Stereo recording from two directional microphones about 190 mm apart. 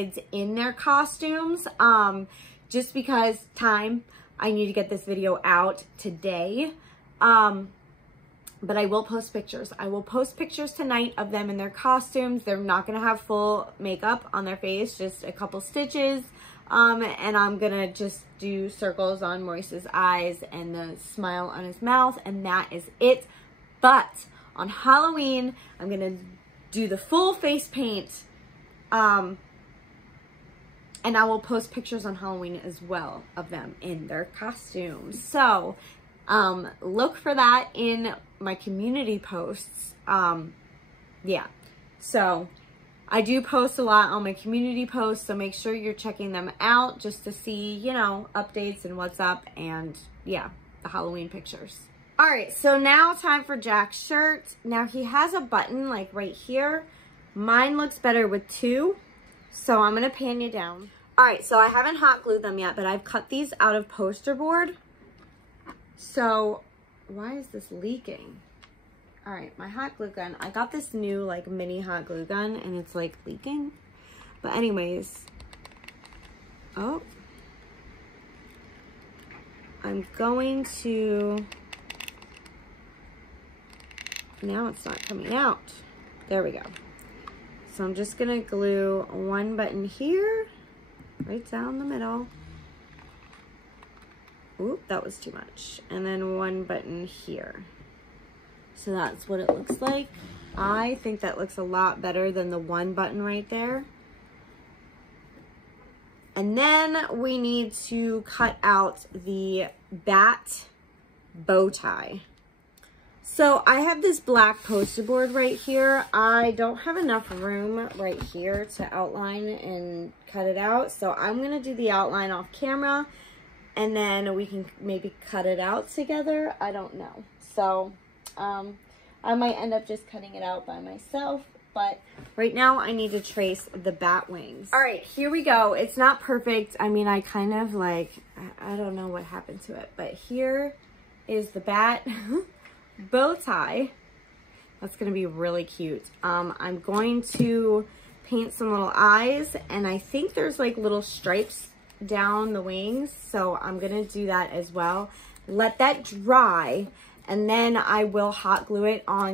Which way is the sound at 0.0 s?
10° right (ahead or behind).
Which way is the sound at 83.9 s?
5° right (ahead or behind).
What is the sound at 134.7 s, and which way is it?
A woman's voice, 10° right (ahead or behind).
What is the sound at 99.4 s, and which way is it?
Speech, 10° left (ahead or behind).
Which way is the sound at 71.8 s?
20° right (ahead or behind).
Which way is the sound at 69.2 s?
5° right (ahead or behind).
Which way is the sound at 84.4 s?
25° right (ahead or behind).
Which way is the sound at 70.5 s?
20° right (ahead or behind).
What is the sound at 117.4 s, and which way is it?
A woman's voice, 25° right (ahead or behind).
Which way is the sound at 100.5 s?
5° right (ahead or behind).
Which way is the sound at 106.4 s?
25° right (ahead or behind).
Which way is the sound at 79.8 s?
25° right (ahead or behind).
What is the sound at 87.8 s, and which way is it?
Speech, 25° right (ahead or behind).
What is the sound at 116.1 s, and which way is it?
A woman's voice, 10° right (ahead or behind).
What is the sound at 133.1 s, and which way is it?
Speech, 25° right (ahead or behind).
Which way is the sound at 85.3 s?
25° right (ahead or behind).